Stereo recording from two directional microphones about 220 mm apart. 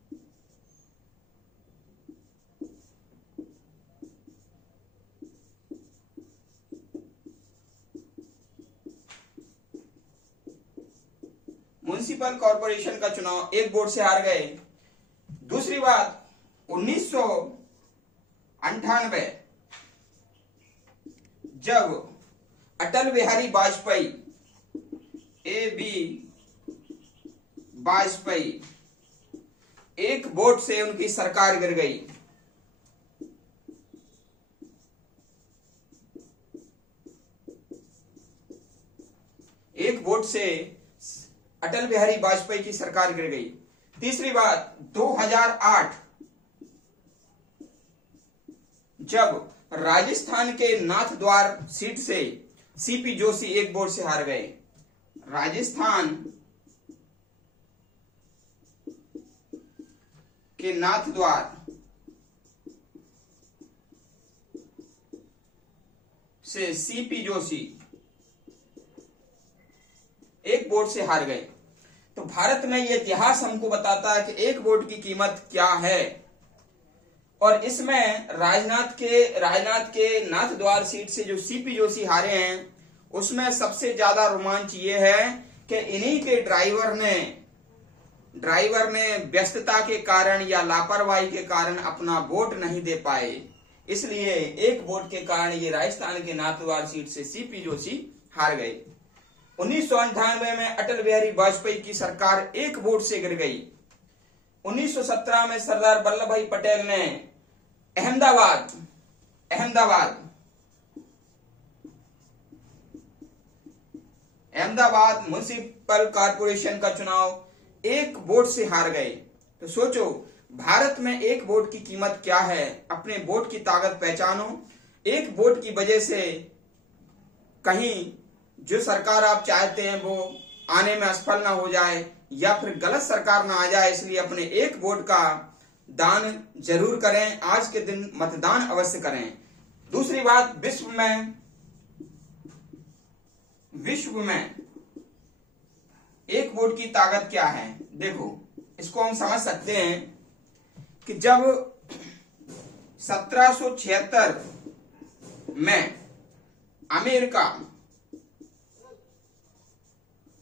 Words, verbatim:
Municipal corporation का चुनाव एक वोट से हार गए। दूसरी बात, उन्नीस सौ अंठानवे जब अटल बिहारी वाजपेयी ए बी वाजपेयी एक वोट से उनकी सरकार गिर गई। एक वोट से अटल बिहारी वाजपेयी की सरकार गिर गई। तीसरी बात, दो हज़ार आठ जब राजस्थान के नाथद्वार सीट से सीपी जोशी एक वोट से हार गए। राजस्थान के नाथद्वार से सीपी जोशी एक वोट से हार गए। तो भारत में यह इतिहास हमको बताता है कि एक वोट की कीमत क्या है। और इसमें राजनाथ के राजनाथ के नाथद्वार सीट से जो सीपी जोशी हारे हैं, उसमें सबसे ज्यादा रोमांच ये है कि इन्हीं के ड्राइवर ने ड्राइवर ने व्यस्तता के कारण या लापरवाही के कारण अपना वोट नहीं दे पाए, इसलिए एक वोट के कारण ये राजस्थान के नाथद्वार सीट से सीपी जोशी हार गए। उन्नीस सौ अंठानवे में अटल बिहारी वाजपेयी की सरकार एक वोट से गिर गई। उन्नीस सौ सत्रह में सरदार वल्लभ भाई पटेल ने अहमदाबाद अहमदाबाद अहमदाबाद म्युनिसिपल कॉर्पोरेशन का चुनाव एक वोट से हार गए। तो सोचो, भारत में एक वोट की कीमत क्या है, अपने वोट की ताकत पहचानो। एक वोट की वजह से कहीं जो सरकार आप चाहते हैं वो आने में असफल ना हो जाए या फिर गलत सरकार ना आ जाए, इसलिए अपने एक वोट का दान जरूर करें। आज के दिन मतदान अवश्य करें। दूसरी बात, विश्व में विश्व में एक वोट की ताकत क्या है, देखो इसको हम समझ सकते हैं कि जब सत्रह सौ छिहत्तर में अमेरिका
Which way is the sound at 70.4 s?
Centre (ahead or behind).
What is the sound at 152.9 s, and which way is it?
Speech, 5° right (ahead or behind).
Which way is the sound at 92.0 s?
15° right (ahead or behind).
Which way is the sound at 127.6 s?
10° right (ahead or behind).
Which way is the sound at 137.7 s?
15° right (ahead or behind).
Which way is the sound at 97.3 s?
10° right (ahead or behind).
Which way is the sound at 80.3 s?
5° right (ahead or behind).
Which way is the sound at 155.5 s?
5° left (ahead or behind).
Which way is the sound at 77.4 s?
15° right (ahead or behind).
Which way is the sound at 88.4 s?
15° right (ahead or behind).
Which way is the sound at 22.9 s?
10° right (ahead or behind).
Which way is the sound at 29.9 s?
5° right (ahead or behind).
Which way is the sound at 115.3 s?
10° right (ahead or behind).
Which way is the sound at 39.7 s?
Centre (ahead or behind).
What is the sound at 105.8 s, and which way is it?
A man's voice, 10° right (ahead or behind).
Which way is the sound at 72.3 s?
15° right (ahead or behind).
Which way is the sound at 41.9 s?
15° right (ahead or behind).